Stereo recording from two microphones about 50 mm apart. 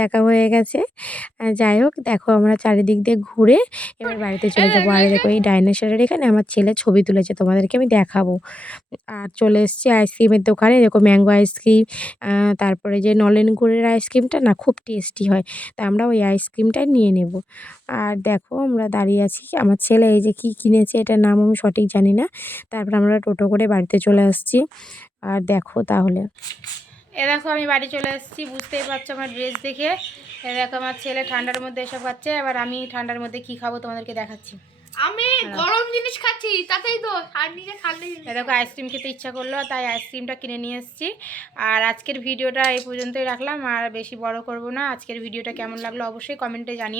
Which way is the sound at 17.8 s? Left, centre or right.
Left.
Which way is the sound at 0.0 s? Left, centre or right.
Left.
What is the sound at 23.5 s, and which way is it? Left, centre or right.
Speech, left.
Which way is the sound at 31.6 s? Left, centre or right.
Left.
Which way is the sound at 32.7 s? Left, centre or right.
Left.